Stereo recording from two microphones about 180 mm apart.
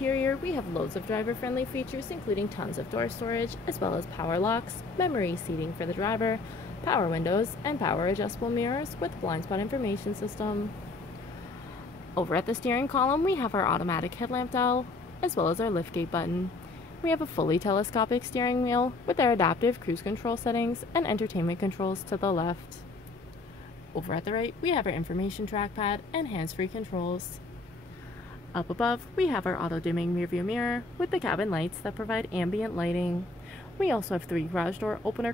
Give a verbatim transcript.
Interior, we have loads of driver-friendly features, including tons of door storage, as well as power locks, memory seating for the driver, power windows, and power adjustable mirrors with blind spot information system. Over at the steering column, we have our automatic headlamp dial, as well as our liftgate button. We have a fully telescopic steering wheel with our adaptive cruise control settings and entertainment controls to the left. Over at the right, we have our information trackpad and hands-free controls. Up above, we have our auto-dimming rearview mirror with the cabin lights that provide ambient lighting. We also have three garage door opener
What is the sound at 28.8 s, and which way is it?
Speech, centre (ahead or behind).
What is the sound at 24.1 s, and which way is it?
Speech, 30° left (ahead or behind).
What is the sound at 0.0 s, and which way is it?
Speech, 10° left (ahead or behind).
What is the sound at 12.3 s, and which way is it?
Speech, 10° left (ahead or behind).